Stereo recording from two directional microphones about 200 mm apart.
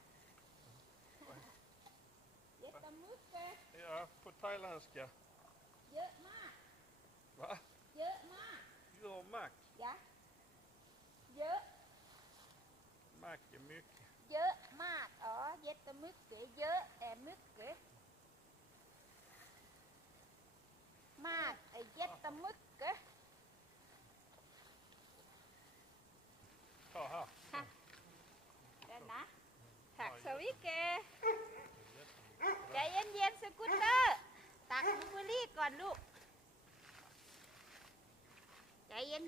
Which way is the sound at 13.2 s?
5° left (ahead or behind).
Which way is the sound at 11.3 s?
20° right (ahead or behind).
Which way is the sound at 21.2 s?
15° right (ahead or behind).